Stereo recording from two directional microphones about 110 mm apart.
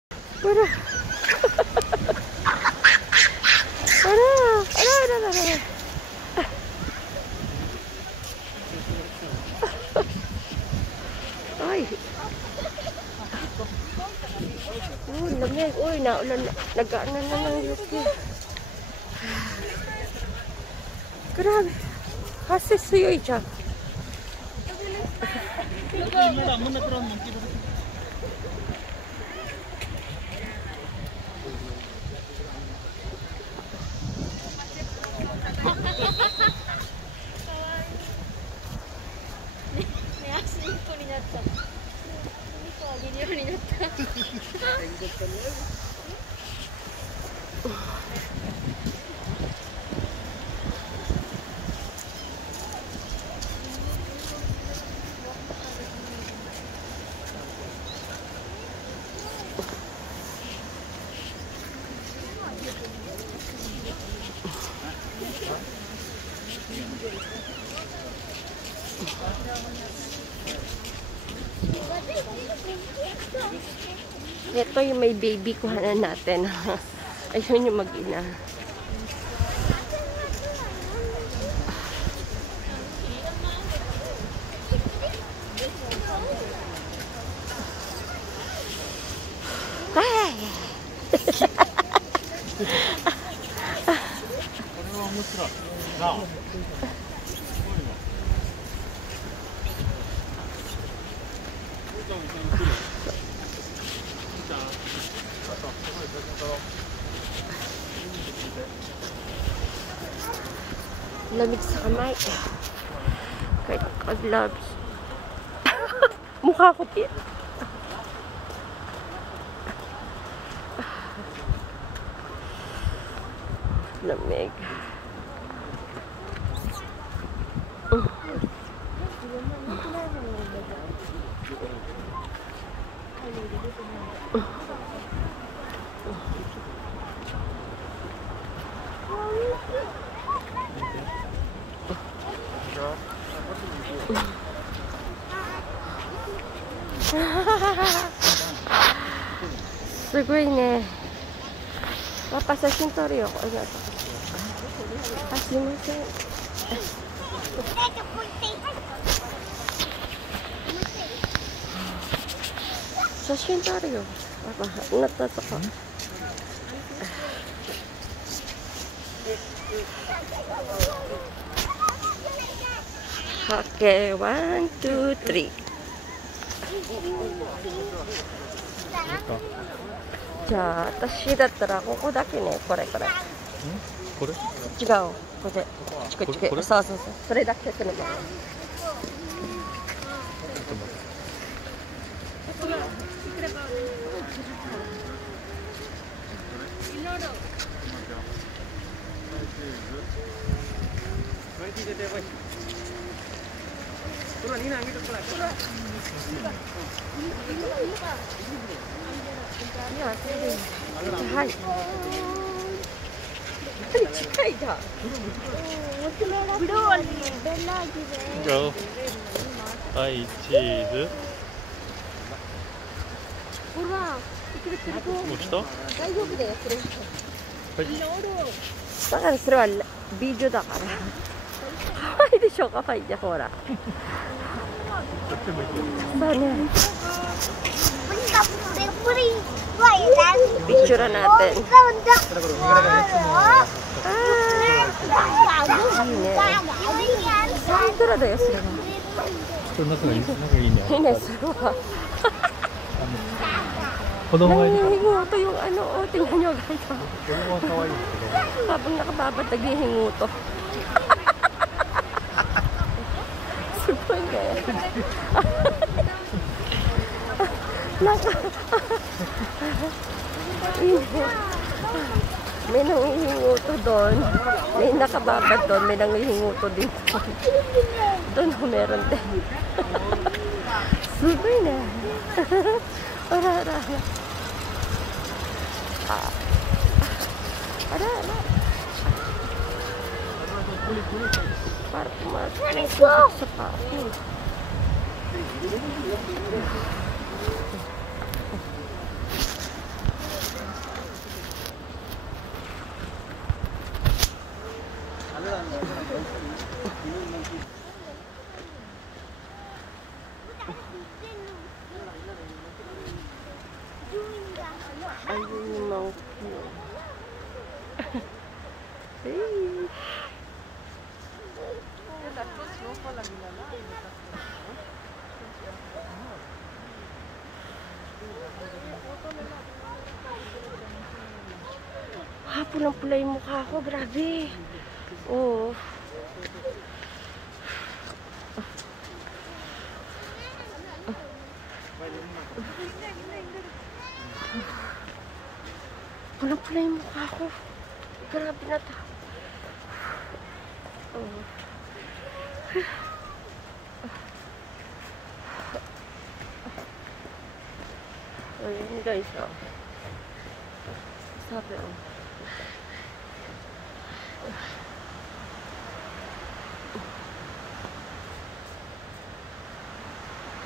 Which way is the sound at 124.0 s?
15° left (ahead or behind).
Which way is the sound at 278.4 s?
15° left (ahead or behind).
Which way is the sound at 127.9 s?
25° left (ahead or behind).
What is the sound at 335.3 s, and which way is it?
Speech, 5° right (ahead or behind).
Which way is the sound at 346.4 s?
35° left (ahead or behind).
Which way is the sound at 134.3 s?
25° left (ahead or behind).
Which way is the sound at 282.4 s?
15° left (ahead or behind).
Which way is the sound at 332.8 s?
5° left (ahead or behind).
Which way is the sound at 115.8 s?
5° right (ahead or behind).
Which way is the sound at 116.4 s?
Centre (ahead or behind).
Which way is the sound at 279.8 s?
10° left (ahead or behind).